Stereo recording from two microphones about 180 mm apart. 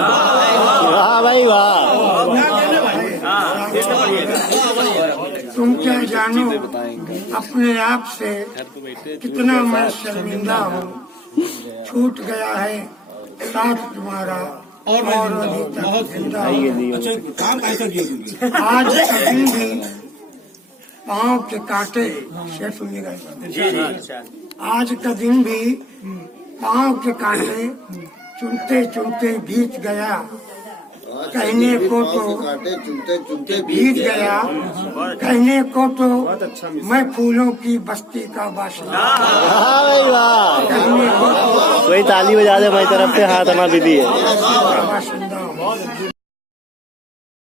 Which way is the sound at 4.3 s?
65° left (ahead or behind).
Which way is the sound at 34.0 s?
Centre (ahead or behind).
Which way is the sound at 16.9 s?
50° right (ahead or behind).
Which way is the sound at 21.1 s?
Centre (ahead or behind).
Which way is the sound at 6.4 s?
60° left (ahead or behind).